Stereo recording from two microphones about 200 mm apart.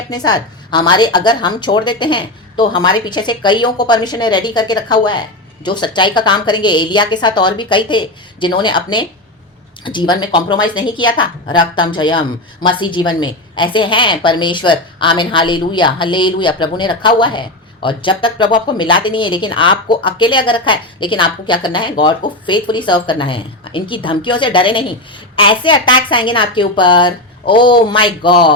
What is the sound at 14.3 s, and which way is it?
A woman's voice, 25° left (ahead or behind).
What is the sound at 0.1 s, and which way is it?
A woman's voice, 20° left (ahead or behind).